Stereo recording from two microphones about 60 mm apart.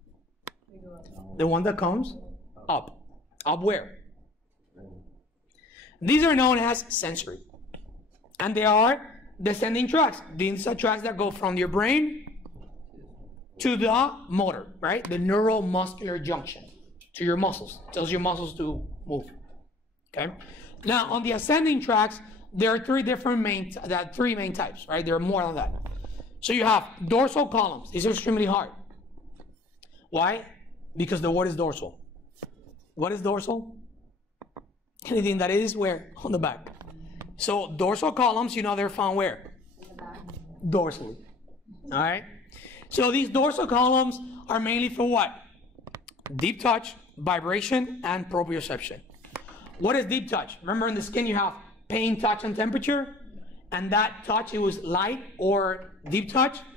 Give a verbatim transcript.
The one that comes up. Up where? These are known as sensory. And they are descending tracks. These are tracks that go from your brain to the motor, right? The neuromuscular junction to your muscles. Tells your muscles to move. Okay? Now, on the ascending tracks, there are three different main, that three main types, right? There are more than that. So you have dorsal columns. These are extremely hard. Why? Because the word is dorsal. What is dorsal? Anything that is where? On the back. So dorsal columns, you know they're found where? Dorsally. All right? So these dorsal columns are mainly for what? Deep touch, vibration, and proprioception. What is deep touch? Remember in the skin you have pain, touch, and temperature? And that touch, it was light or deep touch,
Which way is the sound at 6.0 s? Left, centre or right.
Left.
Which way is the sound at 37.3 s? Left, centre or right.
Centre.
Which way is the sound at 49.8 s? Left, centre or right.
Left.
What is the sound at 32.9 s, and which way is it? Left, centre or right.
Speech, left.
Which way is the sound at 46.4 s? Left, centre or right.
Centre.